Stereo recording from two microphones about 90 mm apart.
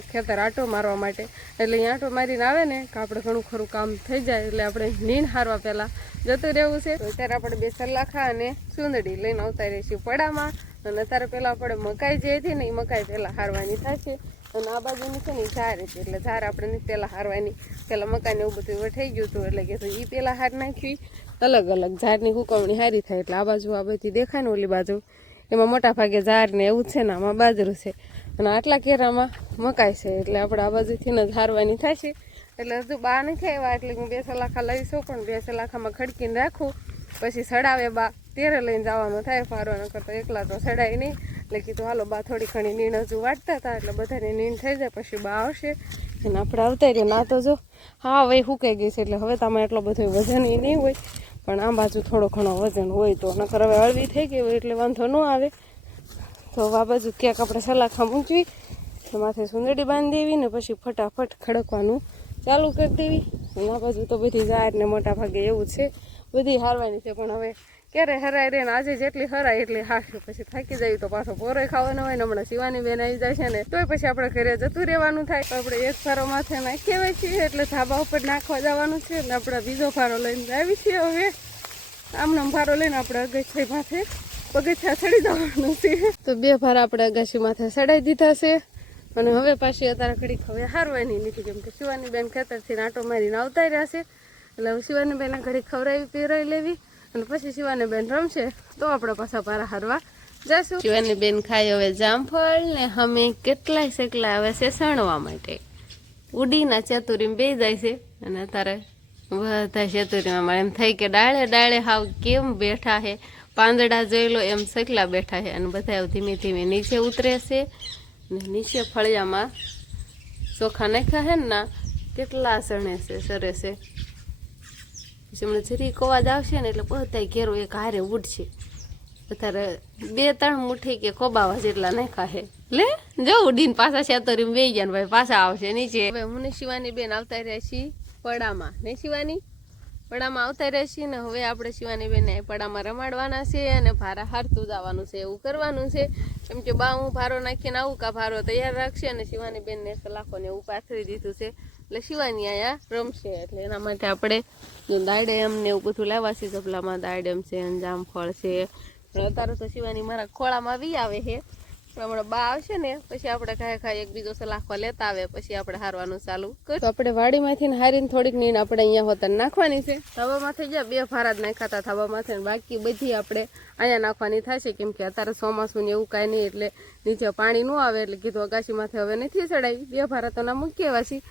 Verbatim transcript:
ખેતર આંટો મારવા માટે, એટલે અહીં આંટો મારીને આવે ને કે આપણે ઘણું ખરું કામ થઈ જાય, એટલે આપણે નીંદ હારવા પહેલાં જતું રહેવું છે. તો અત્યારે આપણે બે સલાખા અને ચૂંદડી લઈને આવતા રહીશું પડામાં, અને અત્યારે પહેલાં આપણે મકાઈ જે હતી ને એ મકાઈ પહેલાં હારવાની થશે, અને આ બાજુની છે ને એ ઝાર હતી, એટલે ઝાર આપણે પહેલાં હારવાની. પહેલાં મકાઈને એવું બધું થઈ ગયું હતું, એટલે કે એ પહેલાં હાર નાખી, અલગ અલગ ઝાડની હુકવણી હારી થાય. એટલે આ બાજુ આ બધી દેખાય ને ઓલી બાજુ એમાં મોટા ભાગે ઝાર ને એવું છે ને આમાં બાજરું છે, અને આટલા કેરામાં મકાઈ છે, એટલે આપણે આ બાજુથી જ હારવાની થશે. એટલે હજુ બા નથી આવ્યા, એટલે હું બે સલાખા લઈશું, પણ બે સલાખામાં ખડકીને રાખું, પછી સડાવે બા તેરે લઈને જવાનું થાય ફારવાનો કરતો, એકલા તો સડાય નહીં. એટલે કીધું હાલો બા થોડી ઘણી નીણ હજુ વાટતા હતા, એટલે બધાને નીણ થઈ જાય પછી બા આવશે. અને આપણે આવતા રહીએ. ના તો જો હા હવે સુકાઈ ગઈ છે, એટલે હવે તમે એટલો બધો વજન એ નહીં હોય, પણ આ બાજુ થોડો ઘણો વજન હોય, તો નકર હવે હળવી થઈ ગઈ હોય એટલે વાંધો ન આવે. તો આ બાજુ ક્યાંક આપણે સલાખા મૂકવી, માથે સુંદડી બાંધી દેવી ને પછી ફટાફટ ખડકવાનું ચાલુ કરી દેવી. અને આ બાજુ તો બધી ઝાડ ને મોટા ભાગે એવું છે, બધી હારવાની છે, પણ હવે ક્યારે હરાય રે ને આજે જેટલી હરાય એટલી હારશે, પછી થાકી જાય તો પાછો પોરોય ખાવાનો હોય ને. હમણાં શિવાની બેન આવી જાય છે ને તોય પછી આપણે ઘરે જતું રહેવાનું થાય, તો આપણે એક ફારો માથે નાખી હોય છીએ, એટલે ધાબા ઉપર નાખવા જવાનું છે, એટલે આપણે બીજો ફારો લઈને આવી છીએ. હવે આમનો ફારો લઈને આપણે અગસ્ય માથે પગથિયા ચડી જવાનું છે. તો બે ફારા આપણે અગાસી માથે ચડાવી દીધા છે, અને હવે પાછી અત્યારે ઘડીક હવે હારવાની નથી, કેમ કે શિવાની બેન ખેતરથી આંટો મારીને આવતા રહ્યા છે, એટલે હવે શિવાની બેને ઘડીક ખવડાવી પીરાવી લેવી, અને પછી શિવાની બેન રમશે તો આપણે પાછા પારા હારવા જઈશું. શિવાની બેન ખાય હવે જામફળ ને અમે કેટલાય શેકલા આવે છે સણવા માટે. ઉડીના ચતુરીમાં બે જાય છે, અને અત્યારે બધા ચતુરીમાં એમ થાય કે ડાળે ડાળે હાવ કેમ બેઠા છે, પાંદડા જોઈ લો એમ શેકલા બેઠા છે, અને બધા ધીમે ધીમે નીચે ઉતરે છે. નીચે ફળિયામાં ચોખા નાખ્યા છે ને ના કેટલા સણે છે સરે છે, પછી હમણાં જરીક અવાજ આવશે ને એટલે બધા ઘેરો એક હારે ઉડશે. અત્યારે બે ત્રણ મુઠ્ઠી કે ખોબાવા જેટલા નાખ્યા છે, લે જો ઉડીને પાછા શેતરીમાં બેસી ગયા ને ભાઈ પાછા આવશે નીચે. હવે હું ને શિવાની બેન આવતા રહ્યા છીએ પડામાં, ને શિવાની પડામાં આવતા રહ્યા છીએ ને હવે આપણે શિવાની બેનને પડામાં રમાડવાના છે, અને ભારા હારતું જવાનું છે, એવું કરવાનું છે. કેમ કે બા હું ભારો નાખીને આવું કા ભારો તૈયાર રાખશે, અને શિવાની બેનને સલાખોને એવું પાથરી દીધું છે, એટલે શિવાની અહીંયા રમશે. એટલે એના માટે આપણે દાડેમ ને એવું બધું લાવવા છે, ઝબલામાં દાડેમ છે, જામફળ છે. અત્યારે તો શિવાની મારા ખોળામાં વી આવે છે, હમણાં બા આવશે ને પછી આપણે ખાય ખાય એક બીજો સલાખવા લેતા આવે, પછી આપણે હારવાનું ચાલુ કરીશું. આપણે વાડીમાંથી હારીને થોડીક નીણ આપણે અહીંયા હોતર નાખવાની છે. થાબામાંથી જ્યાં બે ભારા જ નાખાતા થાબામાંથી, બાકી બધી આપણે અહીંયા નાખવાની થશે, કેમ કે અત્યારે ચોમાસું ને એવું કાંઈ નહીં, એટલે નીચે પાણી ન આવે, એટલે કીધું અગાસી માથે હવે નથી ચડાવી, બે ભારા તો ના મૂકી એવા છીએ,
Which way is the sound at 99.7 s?
15° right (ahead or behind).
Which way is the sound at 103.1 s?
25° left (ahead or behind).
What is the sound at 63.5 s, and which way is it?
Speech, 65° left (ahead or behind).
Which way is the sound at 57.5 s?
25° left (ahead or behind).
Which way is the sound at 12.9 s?
35° right (ahead or behind).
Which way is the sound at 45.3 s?
20° right (ahead or behind).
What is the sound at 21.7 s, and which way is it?
Speech, 55° left (ahead or behind).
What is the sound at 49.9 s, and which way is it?
Speech, 35° left (ahead or behind).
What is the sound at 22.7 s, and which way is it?
Speech, 60° left (ahead or behind).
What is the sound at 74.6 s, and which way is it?
Speech, 10° right (ahead or behind).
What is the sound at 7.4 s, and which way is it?
Speech, 30° right (ahead or behind).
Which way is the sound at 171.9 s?
25° right (ahead or behind).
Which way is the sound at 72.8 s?
30° right (ahead or behind).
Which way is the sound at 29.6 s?
35° left (ahead or behind).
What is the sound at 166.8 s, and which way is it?
Speech, 45° left (ahead or behind).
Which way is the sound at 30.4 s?
50° left (ahead or behind).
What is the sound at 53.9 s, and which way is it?
Speech, 20° left (ahead or behind).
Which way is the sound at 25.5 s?
35° left (ahead or behind).